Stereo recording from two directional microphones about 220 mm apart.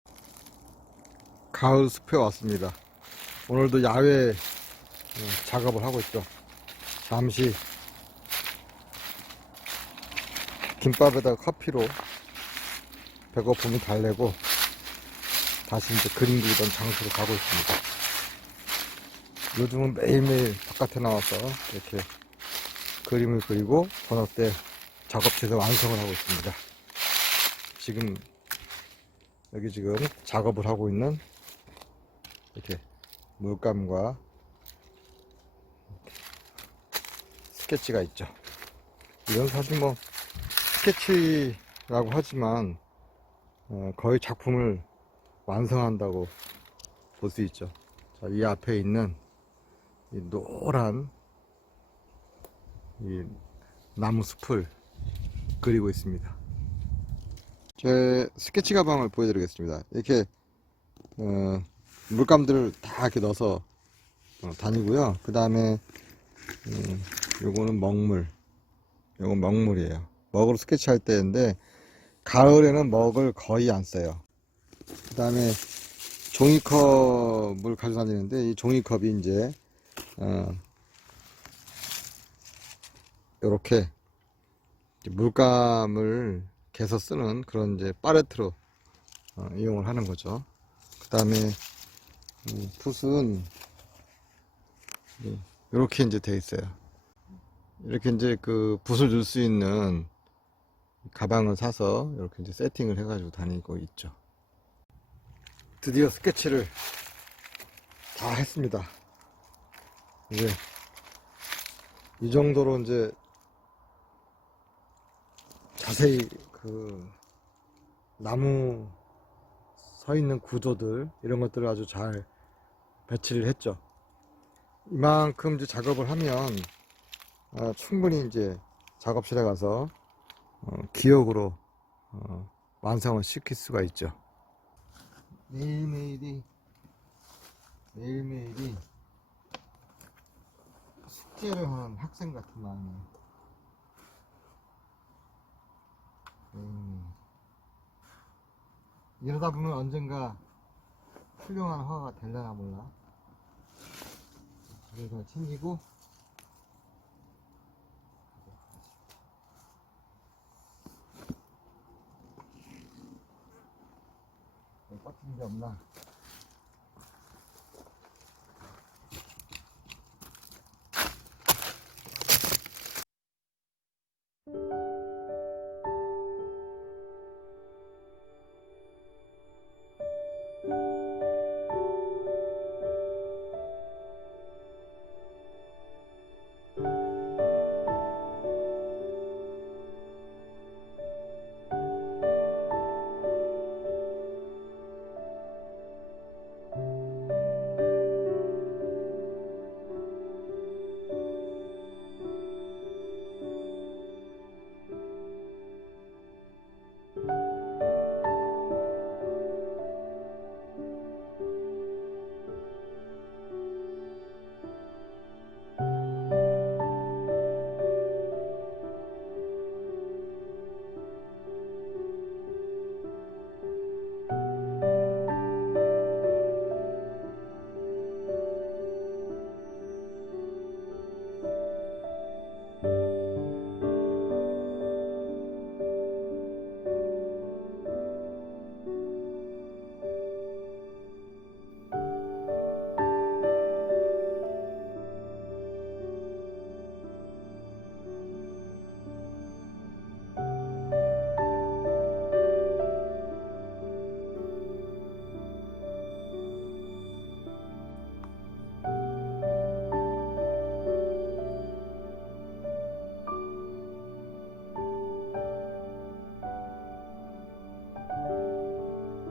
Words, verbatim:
가을 숲에 왔습니다. 오늘도 야외 작업을 하고 있죠. 잠시 김밥에다가 커피로 배고픔이 달래고 다시 이제 그림 그리던 장소로 가고 있습니다. 요즘은 매일매일 바깥에 나와서 이렇게 그림을 그리고 저녁 때 작업실에서 완성을 하고 있습니다. 지금 여기 지금 작업을 하고 있는 이렇게 물감과 스케치가 있죠. 이건 사실 뭐 스케치라고 하지만 어 거의 작품을 완성한다고 볼 수 있죠. 자, 이 앞에 있는 이 노란 이 나무 숲을 그리고 있습니다. 제 스케치 가방을 보여드리겠습니다. 이렇게 어, 물감들을 다 이렇게 넣어서 어, 다니고요. 그 다음에 음, 요거는 먹물, 요건 먹물이에요. 먹으로 스케치할 때인데 가을에는 먹을 거의 안 써요. 그 다음에 종이컵을 가지고 다니는데 이 종이컵이 이제 어, 요렇게 물감을 개서 쓰는 그런 이제 팔레트로 어, 이용을 하는 거죠. 그 다음에 음, 붓은 이렇게 이제 돼 있어요. 이렇게 이제 그 붓을 넣을 수 있는 가방을 사서 이렇게 이제 세팅을 해가지고 다니고 있죠. 드디어 스케치를 다 했습니다. 이제 이 정도로 이제 자세히 그 나무 서 있는 구조들 이런 것들을 아주 잘 배치를 했죠. 이만큼 이제 작업을 하면 어, 충분히 이제 작업실에 가서 어, 기억으로 어, 완성을 시킬 수가 있죠. 매일매일이 매일매일이 숙제를 하는 학생 같은 마음이에요. 음, 이러다 보면 언젠가 훌륭한 화가가 되려나 몰라. 그래서 챙기고 빠진 게 없나?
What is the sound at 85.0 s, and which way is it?
Speech, centre (ahead or behind).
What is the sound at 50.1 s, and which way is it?
Speech, centre (ahead or behind).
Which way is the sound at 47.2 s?
Centre (ahead or behind).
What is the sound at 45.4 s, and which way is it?
Speech, 5° left (ahead or behind).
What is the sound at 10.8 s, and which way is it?
Speech, 10° left (ahead or behind).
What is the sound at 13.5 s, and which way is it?
Speech, 5° left (ahead or behind).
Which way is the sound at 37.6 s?
Centre (ahead or behind).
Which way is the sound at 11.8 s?
5° right (ahead or behind).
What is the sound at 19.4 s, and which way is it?
Speech, centre (ahead or behind).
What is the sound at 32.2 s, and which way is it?
Mechanisms, 10° right (ahead or behind).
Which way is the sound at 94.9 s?
35° right (ahead or behind).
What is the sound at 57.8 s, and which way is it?
Speech, 5° right (ahead or behind).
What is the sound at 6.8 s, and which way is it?
Crumpling, 5° left (ahead or behind).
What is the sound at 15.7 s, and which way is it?
Speech, 5° left (ahead or behind).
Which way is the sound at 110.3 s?
Centre (ahead or behind).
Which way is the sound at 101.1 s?
5° left (ahead or behind).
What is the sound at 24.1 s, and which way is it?
Speech, 10° left (ahead or behind).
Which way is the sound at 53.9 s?
Centre (ahead or behind).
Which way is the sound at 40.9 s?
Centre (ahead or behind).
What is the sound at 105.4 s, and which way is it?
Speech, 10° left (ahead or behind).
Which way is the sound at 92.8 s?
15° right (ahead or behind).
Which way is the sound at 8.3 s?
Centre (ahead or behind).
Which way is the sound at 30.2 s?
Centre (ahead or behind).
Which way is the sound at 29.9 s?
10° right (ahead or behind).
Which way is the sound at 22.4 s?
Centre (ahead or behind).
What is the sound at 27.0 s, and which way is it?
Tearing, 5° right (ahead or behind).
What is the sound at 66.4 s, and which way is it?
Dog, centre (ahead or behind).